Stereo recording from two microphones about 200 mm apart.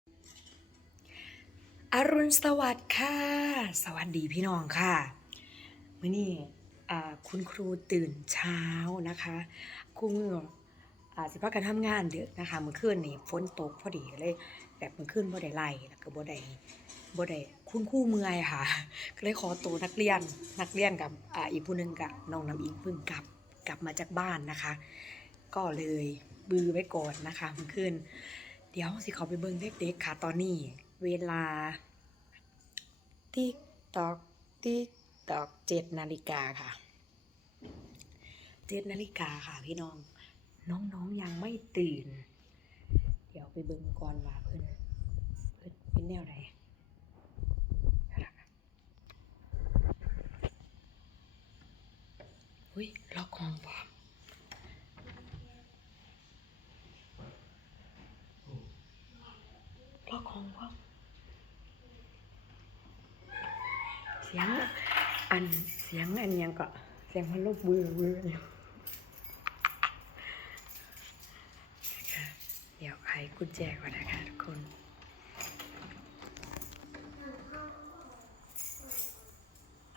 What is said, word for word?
อรุณสวัสดิ์ค่ะสวัสดีพี่น้องค่ะมื้อนี้คุณครูตื่นเช้านะคะครูมืออ่าสิพากันทำงานดึกนะคะเมื่อคืนนี่ฝนตกพอดีเลยแบบเมื่อคืนบ่ได้ไล่แล้วก็บ่ได้บ่ได้คุณครูเมื่อยค่ะก็เลยขอตัวนักเรียนนักเรียนกับอ่าอีกผู้นึงกับน้องน้ำอิงเพิ่งกลับกลับมาจากบ้านนะคะก็เลยบือไว้ก่อนนะคะเมื่อคืนเดี๋ยวสิเขาไปเบิ่งเด็กๆค่ะตอนนี้เวลาติ๊กตอกติ๊กตอกเจ็ดนาฬิกาค่ะเจ็ดนาฬิกาค่ะพี่น้องน้องๆยังไม่ตื่นเดี๋ยวไปเบิ่งก่อนว่าเพิ่นเพิ่นเป็นแนวใดอุ้ยล็อกห้องบ่ล็อกห้องบ่เสียงอันเสียงอันยังก็เสียงมันลบเบื่อเบื่ออยู่นะคะเดี๋ยวไขกุญแจก่อนนะคะทุกคน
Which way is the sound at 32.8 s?
10° right (ahead or behind).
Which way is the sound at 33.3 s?
20° right (ahead or behind).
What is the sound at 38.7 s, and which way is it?
A woman's voice, 10° right (ahead or behind).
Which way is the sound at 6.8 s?
5° right (ahead or behind).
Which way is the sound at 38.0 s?
35° right (ahead or behind).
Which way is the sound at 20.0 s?
Centre (ahead or behind).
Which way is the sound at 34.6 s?
30° right (ahead or behind).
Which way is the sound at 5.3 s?
5° left (ahead or behind).